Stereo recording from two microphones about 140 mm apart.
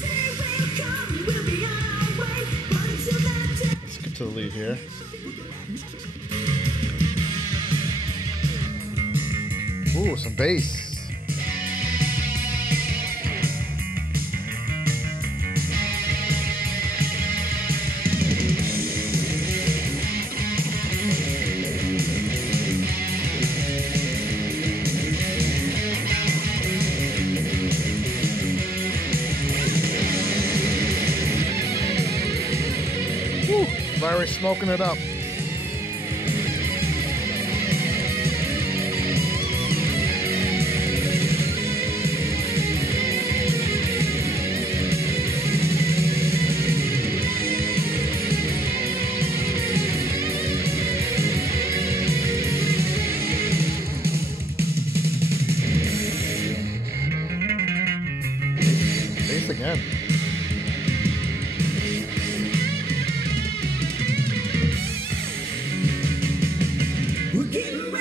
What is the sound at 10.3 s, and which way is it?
Speech, 10° left (ahead or behind).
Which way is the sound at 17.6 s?
15° right (ahead or behind).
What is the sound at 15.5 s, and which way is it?
Music, 90° right.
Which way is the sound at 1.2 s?
30° right (ahead or behind).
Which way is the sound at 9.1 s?
15° right (ahead or behind).